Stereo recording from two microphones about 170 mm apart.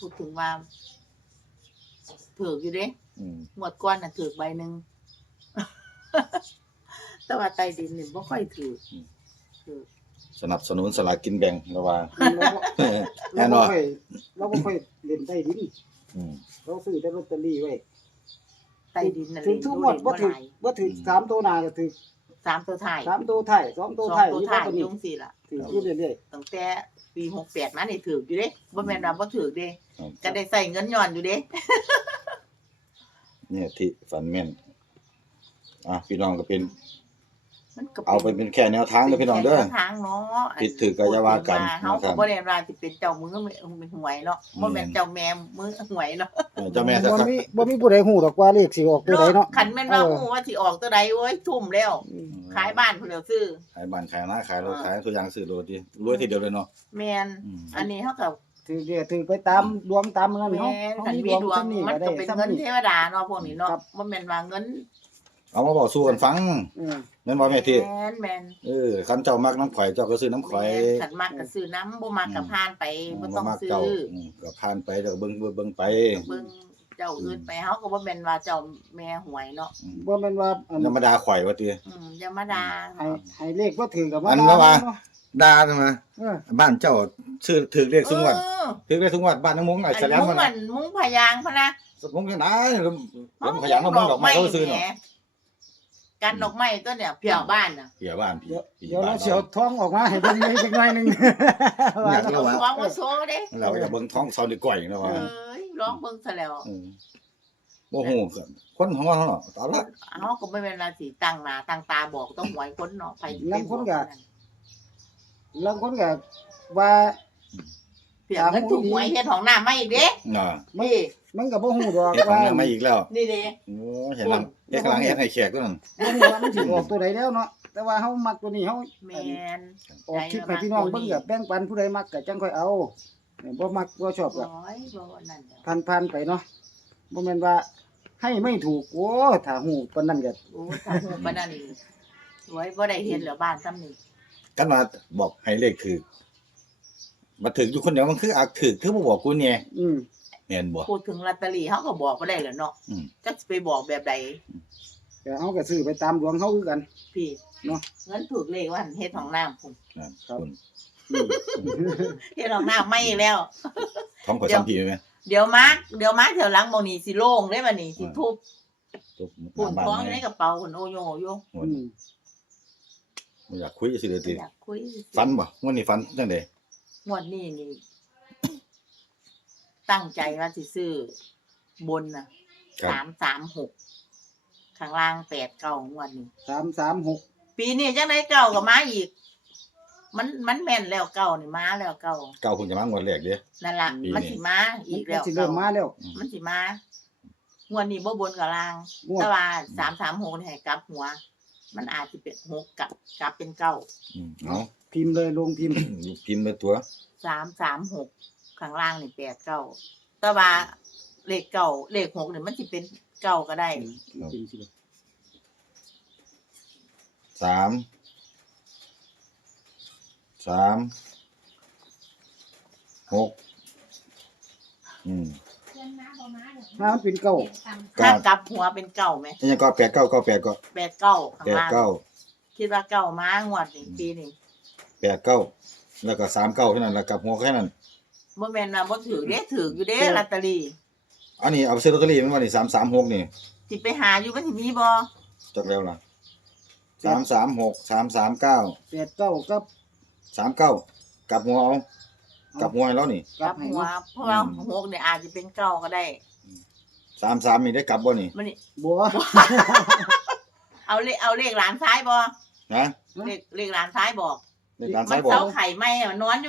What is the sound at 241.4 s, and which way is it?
Speech, 50° right (ahead or behind).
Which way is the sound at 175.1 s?
45° right (ahead or behind).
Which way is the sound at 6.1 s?
5° left (ahead or behind).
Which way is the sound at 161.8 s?
20° right (ahead or behind).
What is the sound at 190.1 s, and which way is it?
Speech, 10° left (ahead or behind).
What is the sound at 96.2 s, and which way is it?
A woman's voice, 10° left (ahead or behind).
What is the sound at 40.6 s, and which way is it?
Speech, 40° right (ahead or behind).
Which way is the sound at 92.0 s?
40° right (ahead or behind).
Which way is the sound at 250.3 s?
45° right (ahead or behind).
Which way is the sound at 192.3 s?
40° right (ahead or behind).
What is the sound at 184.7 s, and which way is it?
Speech, 5° left (ahead or behind).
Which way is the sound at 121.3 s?
20° right (ahead or behind).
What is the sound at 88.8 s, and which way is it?
Speech, 45° right (ahead or behind).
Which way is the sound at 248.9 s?
20° right (ahead or behind).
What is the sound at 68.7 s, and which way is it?
Speech, 40° right (ahead or behind).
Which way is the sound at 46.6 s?
45° right (ahead or behind).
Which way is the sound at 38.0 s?
40° right (ahead or behind).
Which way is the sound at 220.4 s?
45° right (ahead or behind).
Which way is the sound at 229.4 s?
45° right (ahead or behind).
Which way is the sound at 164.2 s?
50° right (ahead or behind).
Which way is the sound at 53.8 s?
40° right (ahead or behind).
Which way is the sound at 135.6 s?
20° right (ahead or behind).